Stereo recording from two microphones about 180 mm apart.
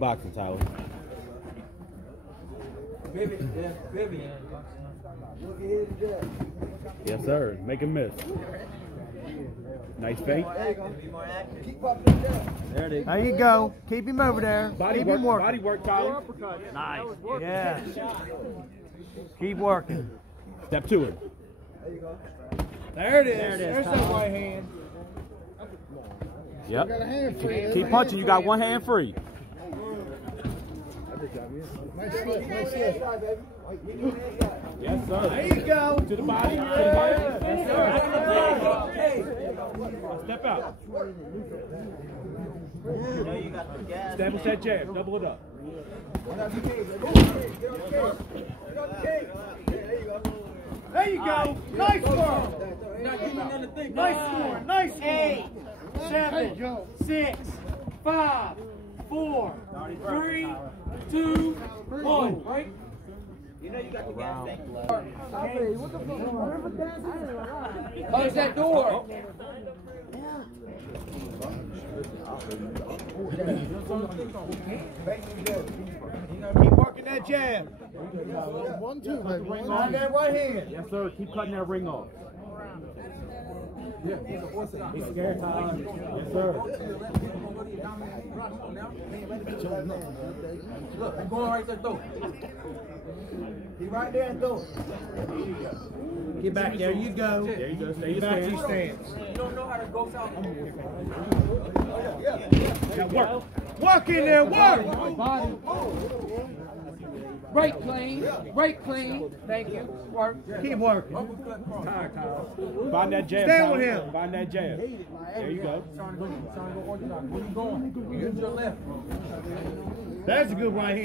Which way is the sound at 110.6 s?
60° right (ahead or behind).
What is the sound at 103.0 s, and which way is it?
A man's voice, 50° right (ahead or behind).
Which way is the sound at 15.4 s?
55° left (ahead or behind).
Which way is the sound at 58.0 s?
45° left (ahead or behind).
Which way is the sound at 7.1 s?
55° left (ahead or behind).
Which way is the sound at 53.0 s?
60° left (ahead or behind).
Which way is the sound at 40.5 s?
45° right (ahead or behind).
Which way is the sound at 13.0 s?
15° left (ahead or behind).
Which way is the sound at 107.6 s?
30° left (ahead or behind).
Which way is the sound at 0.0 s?
35° left (ahead or behind).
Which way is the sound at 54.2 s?
40° left (ahead or behind).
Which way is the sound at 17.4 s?
15° left (ahead or behind).